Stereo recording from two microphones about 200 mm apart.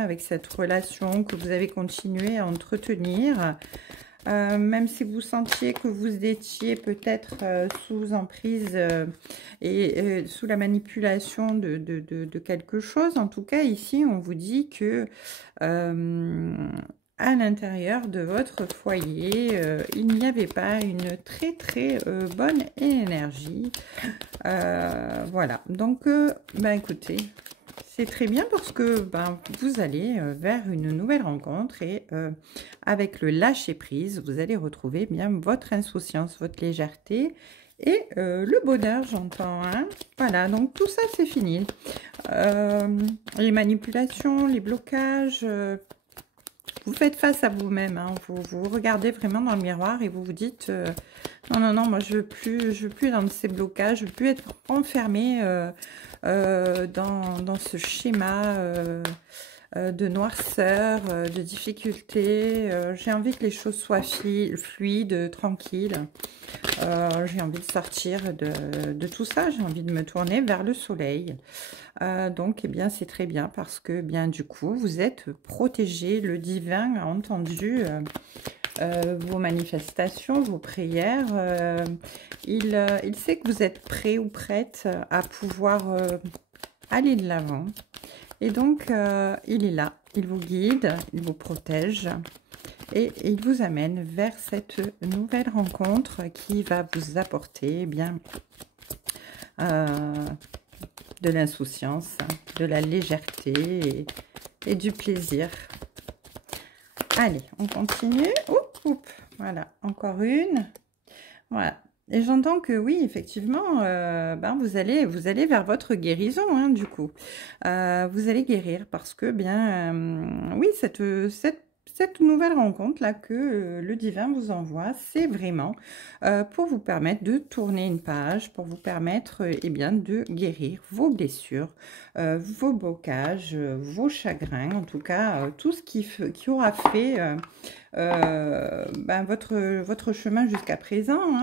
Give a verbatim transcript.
avec cette relation que vous avez continué à entretenir. Euh, même si vous sentiez que vous étiez peut-être euh, sous emprise euh, et euh, sous la manipulation de, de, de, de quelque chose. En tout cas, ici, on vous dit que euh, à l'intérieur de votre foyer, euh, il n'y avait pas une très très euh, bonne énergie. Euh, voilà. Donc, euh, bah, écoutez, c'est très bien parce que ben, vous allez vers une nouvelle rencontre et euh, avec le lâcher prise, vous allez retrouver bien votre insouciance, votre légèreté et euh, le bonheur, j'entends. Hein, voilà, donc tout ça, c'est fini. Euh, les manipulations, les blocages, euh, vous faites face à vous-même. Hein, vous, vous regardez vraiment dans le miroir et vous vous dites euh, non, non, non, moi je veux plus, je veux plus dans ces blocages, je veux plus être enfermée euh, euh, dans, dans ce schéma euh, euh, de noirceur, euh, de difficulté. Euh, j'ai envie que les choses soient fluides, tranquilles. Euh, j'ai envie de sortir de, de tout ça, j'ai envie de me tourner vers le soleil. Euh, donc, eh bien, c'est très bien parce que, bien, du coup, vous êtes protégé. Le divin a entendu euh, euh, vos manifestations, vos prières. Euh, il, euh, il sait que vous êtes prêt ou prête à pouvoir euh, aller de l'avant. Et donc, euh, il est là. Il vous guide, il vous protège. Et il vous amène vers cette nouvelle rencontre qui va vous apporter eh bien euh, de l'insouciance, de la légèreté et, et du plaisir. Allez, on continue. Oup, oup, voilà, encore une. Voilà. Et j'entends que oui, effectivement, euh, ben vous allez, vous allez vers votre guérison, hein, du coup. Euh, vous allez guérir parce que, bien, euh, oui, cette, cette Cette nouvelle rencontre-là que euh, le divin vous envoie, c'est vraiment euh, pour vous permettre de tourner une page, pour vous permettre euh, eh bien, de guérir vos blessures, euh, vos blocages, euh, vos chagrins, en tout cas, euh, tout ce qui, qui aura fait euh, euh, ben, votre, votre chemin jusqu'à présent, hein.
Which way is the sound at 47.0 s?
55° right (ahead or behind).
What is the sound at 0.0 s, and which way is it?
Speech, 55° right (ahead or behind).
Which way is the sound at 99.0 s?
50° right (ahead or behind).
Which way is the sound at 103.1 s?
45° right (ahead or behind).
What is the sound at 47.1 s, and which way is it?
Speech, 55° right (ahead or behind).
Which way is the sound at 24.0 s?
55° right (ahead or behind).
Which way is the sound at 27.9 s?
55° right (ahead or behind).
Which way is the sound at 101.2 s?
50° right (ahead or behind).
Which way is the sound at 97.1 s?
50° right (ahead or behind).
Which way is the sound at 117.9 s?
55° right (ahead or behind).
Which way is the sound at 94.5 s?
50° right (ahead or behind).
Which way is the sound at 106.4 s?
25° right (ahead or behind).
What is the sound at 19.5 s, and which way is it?
Speech, 50° right (ahead or behind).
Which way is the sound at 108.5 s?
50° right (ahead or behind).